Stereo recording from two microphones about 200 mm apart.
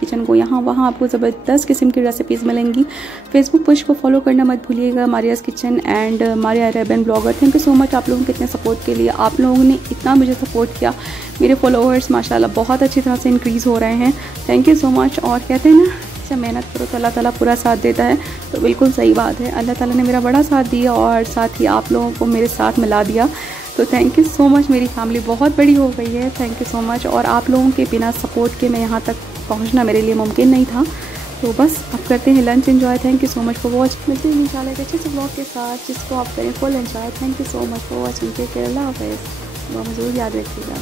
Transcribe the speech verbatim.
Kitchen को यहाँ वहाँ आपको ज़बरदस्त किस्म की रेसिपीज़ मिलेंगी। फेसबुक पेज को फॉलो करना मत भूलिएगा, मारियाज़ kitchen and Maria Arabian blogger. Thank you so much आप लोगों के इतने सपोर्ट के लिए। आप लोगों ने इतना मुझे सपोर्ट किया, मेरे फॉलोअर्स माशाल्लाह बहुत अच्छी तरह से इंक्रीज़ हो रहे हैं। Thank you so much. और कहते हैं ना जब मेहनत करो तो अल्लाह ताला पूरा साथ देता है, तो बिल्कुल सही बात है। अल्लाह ताला ने मेरा बड़ा साथ दिया और साथ ही आप लोगों को मेरे साथ मिला दिया, तो थैंक यू सो मच। मेरी फैमिली बहुत बड़ी हो गई है, थैंक यू सो मच। और आप लोगों के बिना सपोर्ट के मैं यहाँ तक पहुँचना मेरे लिए मुमकिन नहीं था। तो बस अब करते हैं lunch enjoy. Thank you so much for watch. मिलते हैं इंशाल्लाह एक अच्छे से ब्लॉग के साथ जिसको आप करें full enjoy. Thank you so much for watching. Take care, अल्लाह हाफ़िज़। बहुत ज़रूर याद रखिएगा।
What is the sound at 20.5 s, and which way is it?
Speech, 5° right (ahead or behind).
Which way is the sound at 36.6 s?
15° right (ahead or behind).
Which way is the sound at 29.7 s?
5° right (ahead or behind).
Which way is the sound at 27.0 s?
5° right (ahead or behind).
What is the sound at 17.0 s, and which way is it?
Speech, 5° right (ahead or behind).